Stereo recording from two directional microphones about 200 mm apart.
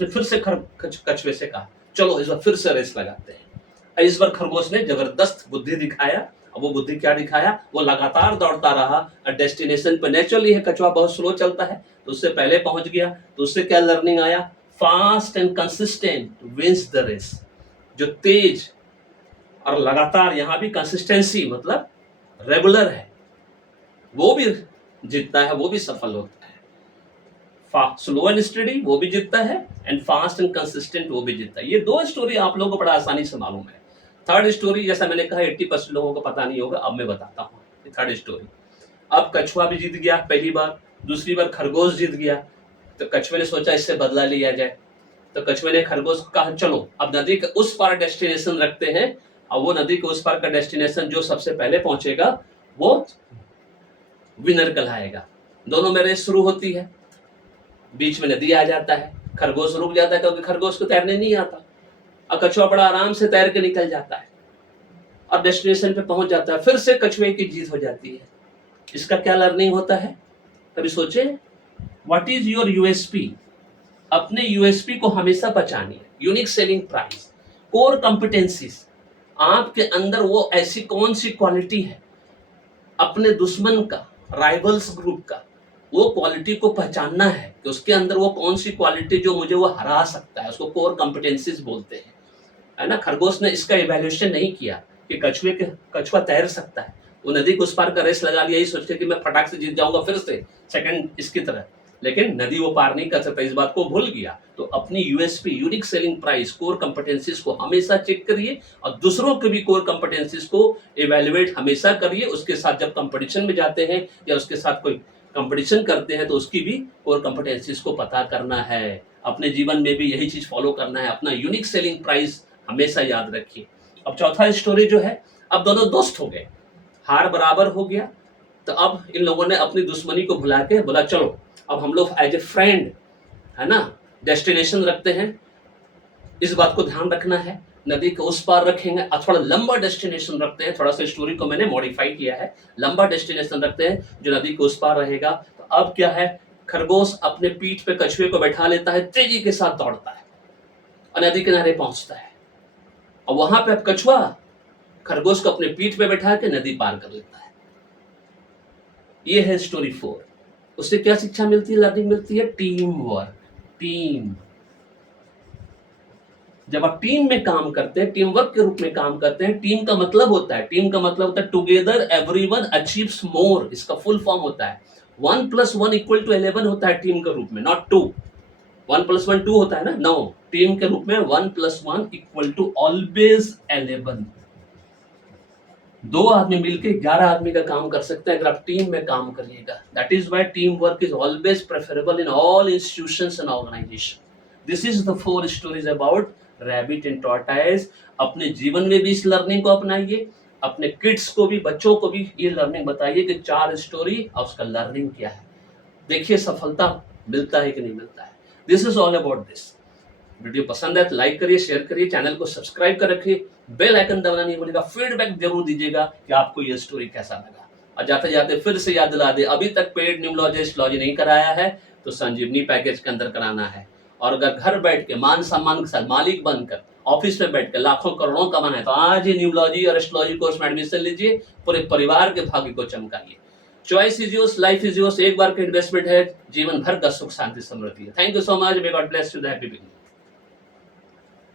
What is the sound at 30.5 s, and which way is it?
A man's voice, 15° left (ahead or behind).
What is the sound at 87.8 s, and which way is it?
Speech, 15° left (ahead or behind).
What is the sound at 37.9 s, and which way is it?
A man's voice, 15° left (ahead or behind).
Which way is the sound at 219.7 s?
15° left (ahead or behind).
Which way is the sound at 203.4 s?
15° left (ahead or behind).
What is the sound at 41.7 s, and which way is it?
A man's voice, 15° left (ahead or behind).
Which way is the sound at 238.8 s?
15° left (ahead or behind).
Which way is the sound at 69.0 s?
15° left (ahead or behind).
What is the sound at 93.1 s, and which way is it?
Speech, 15° left (ahead or behind).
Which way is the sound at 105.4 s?
15° left (ahead or behind).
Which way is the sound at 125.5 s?
15° left (ahead or behind).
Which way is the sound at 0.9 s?
20° left (ahead or behind).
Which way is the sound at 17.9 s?
15° left (ahead or behind).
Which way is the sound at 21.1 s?
15° left (ahead or behind).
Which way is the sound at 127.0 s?
20° left (ahead or behind).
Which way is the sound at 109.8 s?
15° left (ahead or behind).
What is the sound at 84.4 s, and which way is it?
Speech, 20° left (ahead or behind).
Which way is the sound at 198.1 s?
15° left (ahead or behind).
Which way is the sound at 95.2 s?
10° left (ahead or behind).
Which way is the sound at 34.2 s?
20° left (ahead or behind).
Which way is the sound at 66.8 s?
20° left (ahead or behind).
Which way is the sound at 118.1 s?
20° left (ahead or behind).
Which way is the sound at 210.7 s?
20° left (ahead or behind).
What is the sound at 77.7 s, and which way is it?
Speech, 15° left (ahead or behind).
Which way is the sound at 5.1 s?
15° left (ahead or behind).